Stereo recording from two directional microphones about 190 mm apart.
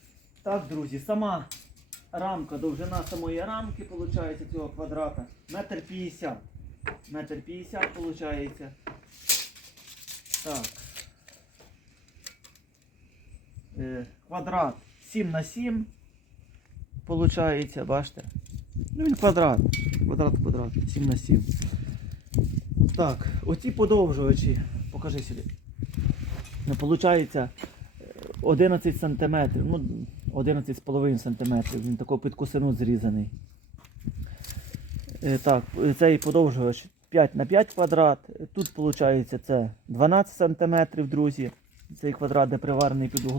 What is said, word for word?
Так, друзі, сама рамка, довжина самої рамки, виходить, цього квадрата, метр п'ятдесят. Метр п'ятдесят, виходить. Так. Е, квадрат сім на сім, виходить, бачите? Ну він квадрат, квадрат, квадрат, сім на сім. Так, оці подовжувачі, покажи сюди. Ну, виходить, одинадцять сантиметрів, ну, одинадцять з половиною сантиметрів, він такий під косину зрізаний. Е, так, цей подовжувач п'ять на п'ять квадрат, тут, виходить, це дванадцять сантиметрів, друзі, цей квадрат, де приварений під углом.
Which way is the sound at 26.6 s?
30° right (ahead or behind).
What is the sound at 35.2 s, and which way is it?
Speech, 40° right (ahead or behind).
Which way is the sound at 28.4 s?
45° right (ahead or behind).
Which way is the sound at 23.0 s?
25° right (ahead or behind).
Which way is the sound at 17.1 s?
10° right (ahead or behind).